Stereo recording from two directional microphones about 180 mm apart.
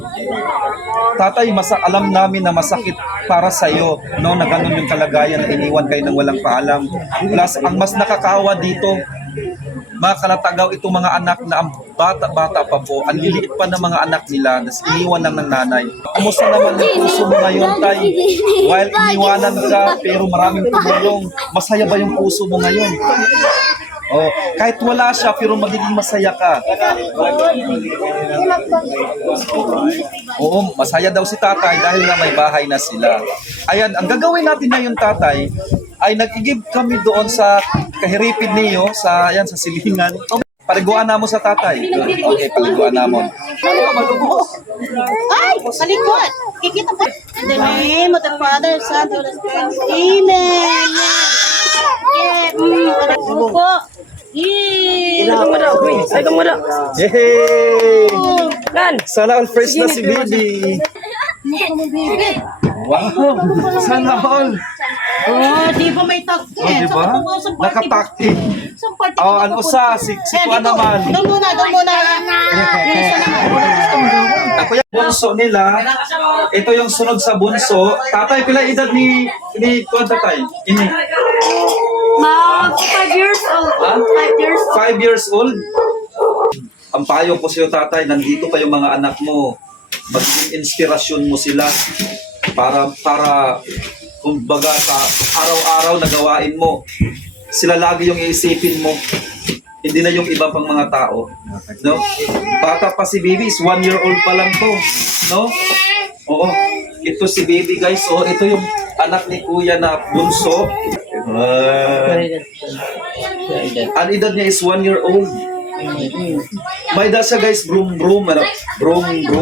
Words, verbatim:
Tatay, masak alam namin na masakit para sa iyo, no, na ganun yung kalagayan na iniwan kayo ng walang paalam. Plus, ang mas nakakawa dito, mga kalatagaw, itong mga anak na ang bata-bata pa po, ang liliit pa ng mga anak nila, nas iniwan lang ng nanay. Kumusta naman yung puso mo ngayon, tay? While iniwanan ka, pero maraming tumulong, masaya ba yung puso mo ngayon? Oh, kahit wala siya, pero magiging masaya ka. Oo, masaya daw si tatay dahil na may bahay na sila. Ayan, ang gagawin natin ngayon, tatay, ay nag-i-give kami doon sa kahiripid niyo, sa, ayan, sa silingan. Paliguan na mo sa tatay. Okay, paliguan na mo. Ay, paliguan. Kikita pa. In the name of the Father, Son, and Holy Spirit. Amen. Yeah. Mm, po. Yay! Ito mo daw, please. Ito mo daw. Yay! Sana all fresh na si baby. Wow! Sana all. Oh, di ba may takti? Oh, di ba? Nakatakti. Oh, ano sa? Si Kuya naman. Doon muna, doon muna. Ako yung bunso nila. Ito yung sunod sa bunso. Tatay, pila edad ni ni Kuya tatay? Ini. Ma, five years old. Huh? Five years old. Five years old? Ang payo po sa'yo, tatay, nandito pa yung mga anak mo. Magiging inspirasyon mo sila para, para kumbaga sa araw-araw na gawain mo. Sila lagi yung iisipin mo. Hindi na yung iba pang mga tao. No? Bata pa si baby, is one year old pa lang to. No? Oo. Ito si baby, guys. So, ito yung anak ni kuya na bunso. Uh, ang edad niya is one year old. May dasa guys, broom broom, ano, broom broom.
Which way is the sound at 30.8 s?
15° right (ahead or behind).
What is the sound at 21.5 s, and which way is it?
A man's voice, 10° right (ahead or behind).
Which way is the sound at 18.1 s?
30° left (ahead or behind).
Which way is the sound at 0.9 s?
15° right (ahead or behind).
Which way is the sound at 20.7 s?
20° left (ahead or behind).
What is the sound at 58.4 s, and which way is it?
Speech, 5° left (ahead or behind).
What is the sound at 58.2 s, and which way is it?
Speech, 10° right (ahead or behind).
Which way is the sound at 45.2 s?
10° right (ahead or behind).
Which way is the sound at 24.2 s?
15° right (ahead or behind).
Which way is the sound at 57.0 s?
20° right (ahead or behind).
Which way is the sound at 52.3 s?
15° right (ahead or behind).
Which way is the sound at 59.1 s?
15° right (ahead or behind).